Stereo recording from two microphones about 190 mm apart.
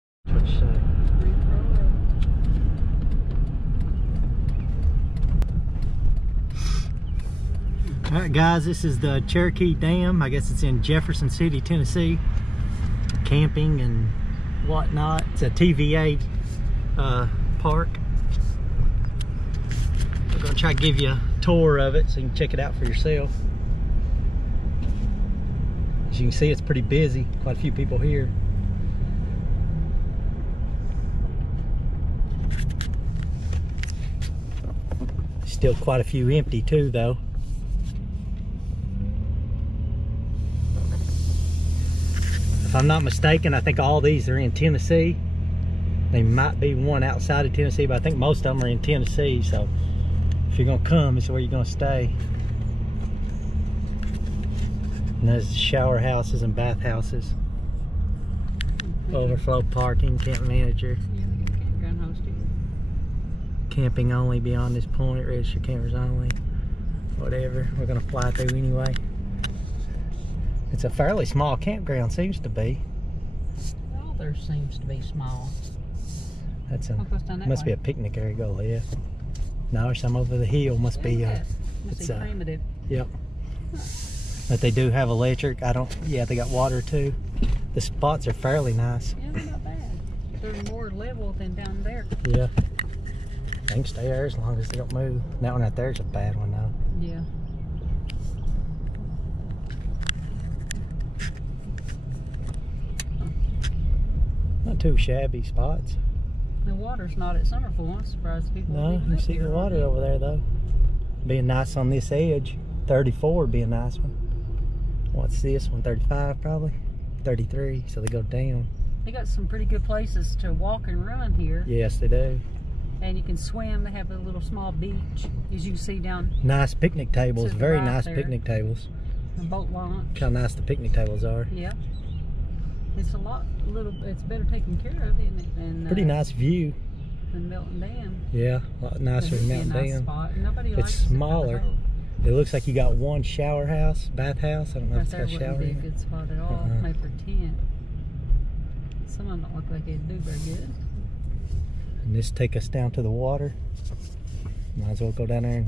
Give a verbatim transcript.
What you say? Alright guys, this is the Cherokee Dam. I guess it's in Jefferson City, Tennessee. Camping and whatnot. It's a T V A uh, park. I'm going to try to give you a tour of it so you can check it out for yourself. As you can see, it's pretty busy. Quite a few people here. Still quite a few empty too though. If I'm not mistaken, I think all these are in Tennessee. They might be one outside of Tennessee, but I think most of them are in Tennessee. So if you're gonna come, it's where you're gonna stay. And there's shower houses and bath houses. Overflow parking, camp manager. Camping only beyond this point, registered campers only. Whatever, we're gonna fly through anyway. It's a fairly small campground, seems to be. All there seems to be small. That's a that must way. be a picnic area. Go ahead. No, there's some over the hill. Must yeah, be. Uh, must it's be primitive. Uh, yep. But they do have electric. I don't. Yeah, they got water too. The spots are fairly nice. Yeah, they're not bad. They're more level than down there. Yeah. They can stay there as long as they don't move. That one right there is a bad one though. Yeah. Not too shabby spots. The water's not at Summerful. I'm surprised people. No, you see the water over there though. Being nice on this edge. thirty-four would be a nice one. What's this one? thirty-five probably? thirty-three, so they go down. They got some pretty good places to walk and run here. Yes, they do. And you can swim. They have a little small beach, as you can see down. Nice picnic tables. Very right nice there. Picnic tables. And boat launch. Look how nice the picnic tables are. Yeah. It's a lot, a little. It's better taken care of, isn't it? Than, pretty uh, nice view. Than Melton Dam. Yeah, a lot nicer than Melton nice Dam. Spot. Nobody it's likes smaller. It looks like you got one shower house, bath house. I don't know right if it's got a shower. Be a good spot at all. Uh-uh. Made for tent. Some of them don't look like they'd do very good. And this take us down to the water. Might as well go down there and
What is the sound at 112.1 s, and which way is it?
Speech, centre (ahead or behind).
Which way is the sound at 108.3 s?
Centre (ahead or behind).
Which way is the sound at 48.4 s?
35° right (ahead or behind).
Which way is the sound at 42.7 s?
Centre (ahead or behind).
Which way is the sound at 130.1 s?
Centre (ahead or behind).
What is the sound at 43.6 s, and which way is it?
Speech, 55° right (ahead or behind).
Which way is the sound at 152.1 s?
Centre (ahead or behind).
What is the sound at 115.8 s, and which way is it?
Speech, 50° right (ahead or behind).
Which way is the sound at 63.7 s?
Centre (ahead or behind).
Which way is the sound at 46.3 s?
50° right (ahead or behind).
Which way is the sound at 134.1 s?
25° left (ahead or behind).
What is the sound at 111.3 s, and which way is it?
Speech, 40° right (ahead or behind).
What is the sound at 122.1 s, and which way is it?
Speech, centre (ahead or behind).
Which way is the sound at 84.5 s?
Centre (ahead or behind).